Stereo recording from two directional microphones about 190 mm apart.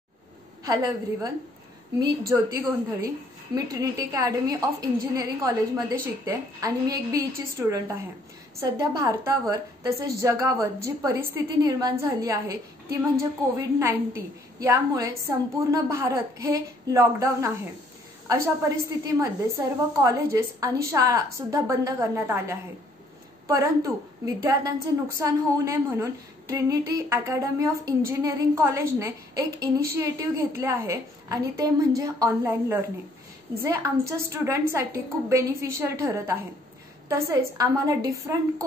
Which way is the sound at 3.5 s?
20° right (ahead or behind).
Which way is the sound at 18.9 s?
15° right (ahead or behind).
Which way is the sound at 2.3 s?
15° right (ahead or behind).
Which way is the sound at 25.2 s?
15° right (ahead or behind).